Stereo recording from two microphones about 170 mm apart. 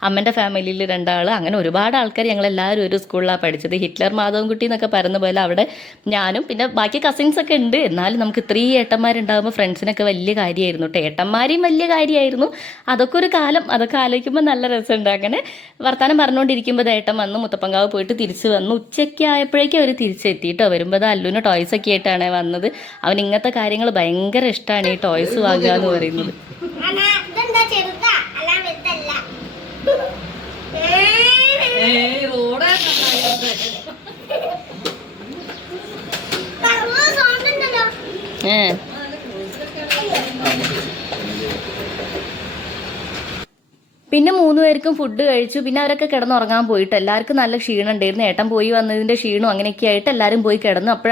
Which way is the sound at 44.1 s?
10° left (ahead or behind).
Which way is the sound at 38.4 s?
25° right (ahead or behind).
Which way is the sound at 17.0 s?
Centre (ahead or behind).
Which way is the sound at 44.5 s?
10° left (ahead or behind).